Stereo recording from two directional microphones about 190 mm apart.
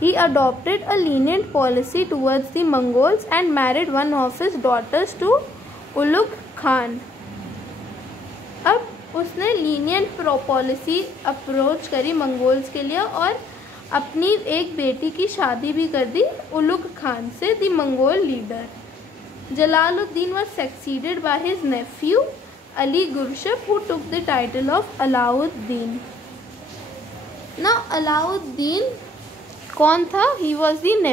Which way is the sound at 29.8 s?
10° left (ahead or behind).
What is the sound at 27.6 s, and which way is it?
A child's voice, 20° left (ahead or behind).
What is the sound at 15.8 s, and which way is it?
A woman's voice, 10° left (ahead or behind).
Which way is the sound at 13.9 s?
10° left (ahead or behind).